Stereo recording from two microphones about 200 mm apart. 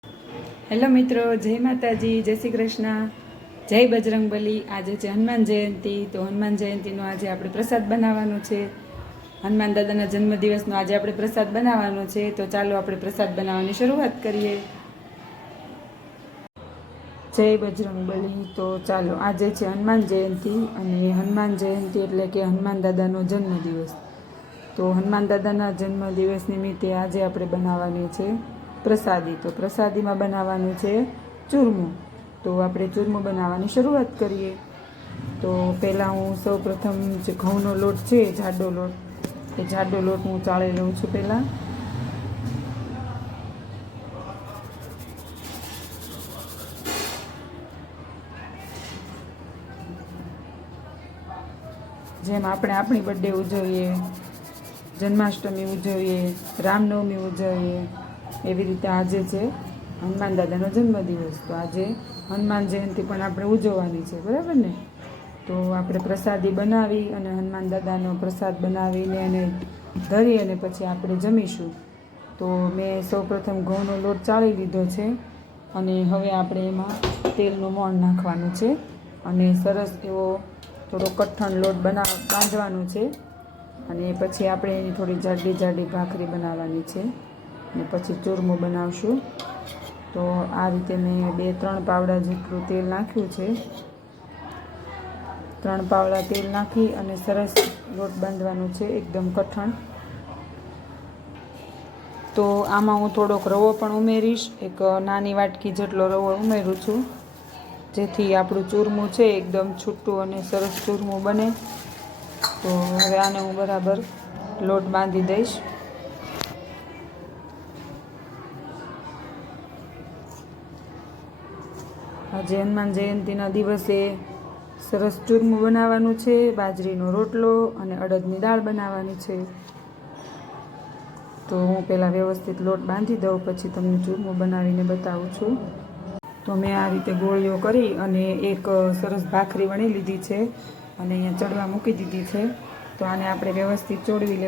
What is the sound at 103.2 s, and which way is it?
Speech, centre (ahead or behind).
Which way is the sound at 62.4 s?
10° left (ahead or behind).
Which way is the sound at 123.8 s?
15° left (ahead or behind).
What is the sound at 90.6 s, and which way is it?
Speech, 15° left (ahead or behind).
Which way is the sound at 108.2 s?
Centre (ahead or behind).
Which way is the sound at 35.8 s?
15° left (ahead or behind).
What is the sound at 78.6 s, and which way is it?
A woman's voice, 15° left (ahead or behind).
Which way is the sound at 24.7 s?
15° left (ahead or behind).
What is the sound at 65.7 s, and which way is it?
A woman's voice, 10° left (ahead or behind).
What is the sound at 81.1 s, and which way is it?
A woman's voice, 15° left (ahead or behind).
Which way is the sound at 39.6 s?
15° left (ahead or behind).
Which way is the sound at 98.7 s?
15° left (ahead or behind).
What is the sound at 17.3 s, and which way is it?
A woman's voice, 10° left (ahead or behind).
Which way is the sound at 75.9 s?
25° left (ahead or behind).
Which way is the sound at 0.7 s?
10° right (ahead or behind).